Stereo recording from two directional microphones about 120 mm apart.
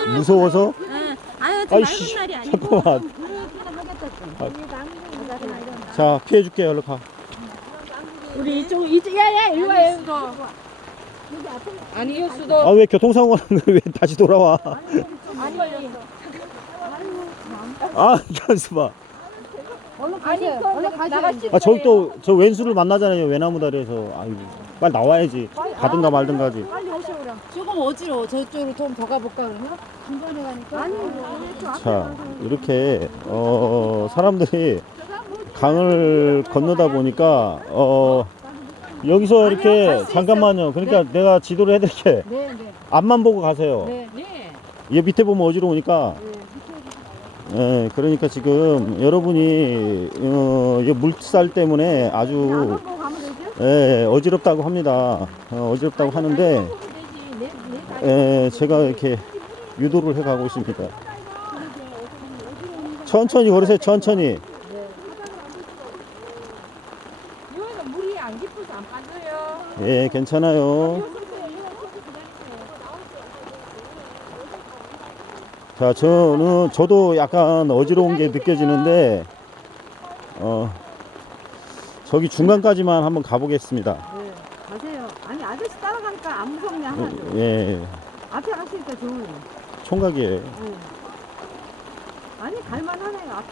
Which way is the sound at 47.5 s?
35° left (ahead or behind).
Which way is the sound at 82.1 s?
40° left (ahead or behind).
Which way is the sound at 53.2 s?
35° left (ahead or behind).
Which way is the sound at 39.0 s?
60° left (ahead or behind).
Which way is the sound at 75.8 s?
35° left (ahead or behind).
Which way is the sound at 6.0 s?
40° left (ahead or behind).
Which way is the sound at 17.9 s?
50° left (ahead or behind).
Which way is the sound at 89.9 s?
40° left (ahead or behind).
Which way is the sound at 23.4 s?
55° left (ahead or behind).